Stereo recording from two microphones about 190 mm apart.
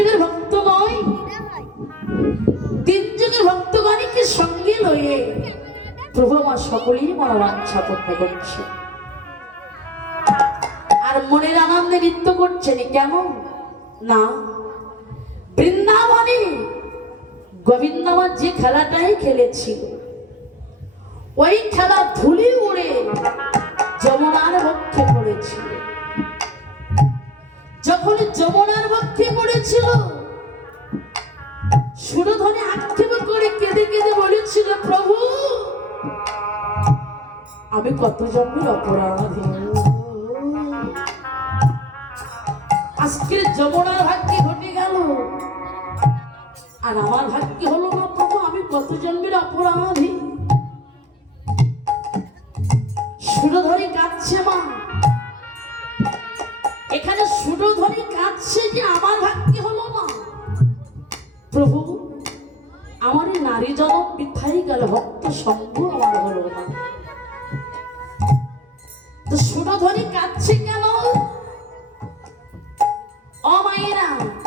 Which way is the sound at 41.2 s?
10° left (ahead or behind).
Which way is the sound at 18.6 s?
40° right (ahead or behind).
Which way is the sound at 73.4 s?
40° right (ahead or behind).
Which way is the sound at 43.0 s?
40° right (ahead or behind).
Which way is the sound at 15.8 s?
40° right (ahead or behind).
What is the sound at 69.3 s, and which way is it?
Music, 40° right (ahead or behind).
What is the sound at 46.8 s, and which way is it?
Music, 40° right (ahead or behind).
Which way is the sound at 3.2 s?
40° right (ahead or behind).